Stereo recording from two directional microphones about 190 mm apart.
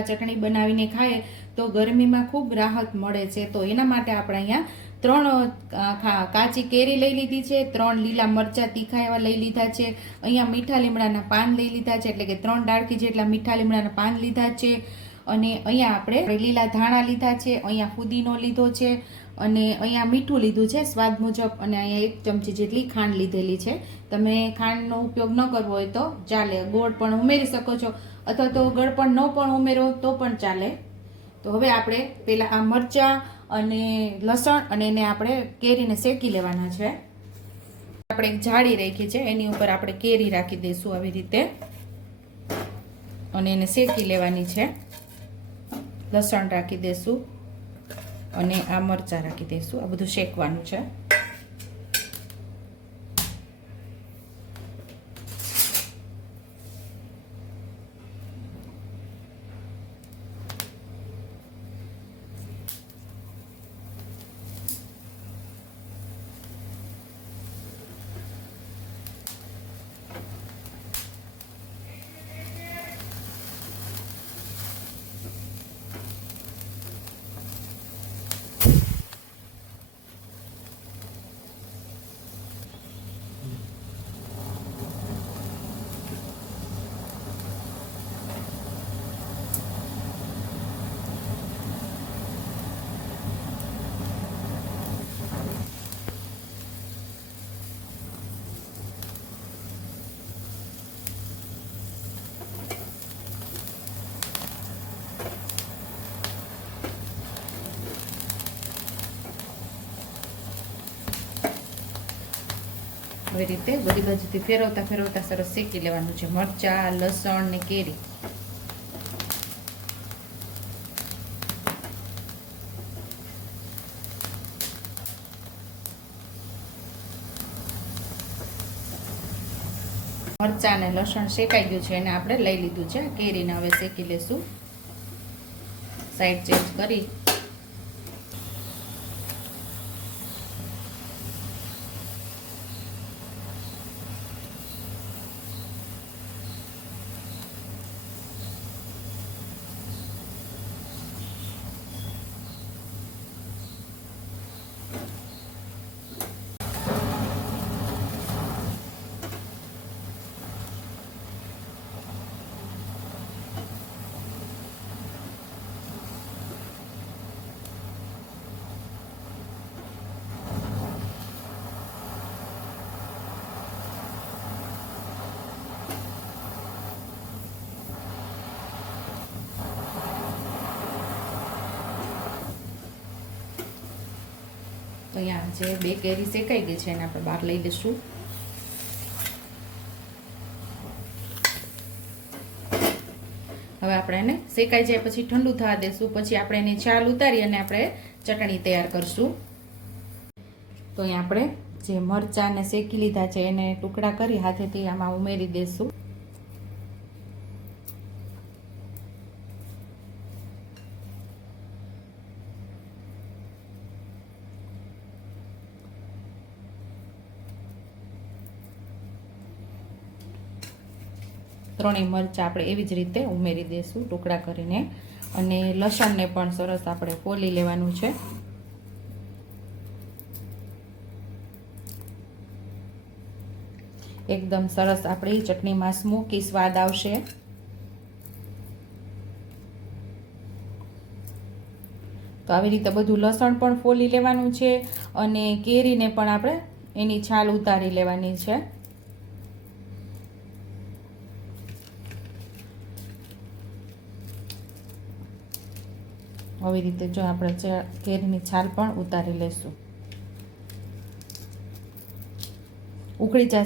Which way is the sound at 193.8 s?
55° right (ahead or behind).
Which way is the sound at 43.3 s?
55° right (ahead or behind).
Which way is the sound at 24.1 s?
35° right (ahead or behind).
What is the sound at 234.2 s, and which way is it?
A woman's voice, 30° right (ahead or behind).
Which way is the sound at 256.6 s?
30° right (ahead or behind).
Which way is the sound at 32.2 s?
40° right (ahead or behind).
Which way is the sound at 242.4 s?
30° right (ahead or behind).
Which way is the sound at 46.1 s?
55° right (ahead or behind).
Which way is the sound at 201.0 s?
25° right (ahead or behind).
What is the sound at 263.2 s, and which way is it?
Speech, 35° right (ahead or behind).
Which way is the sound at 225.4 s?
35° right (ahead or behind).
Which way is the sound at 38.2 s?
55° right (ahead or behind).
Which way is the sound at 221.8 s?
35° right (ahead or behind).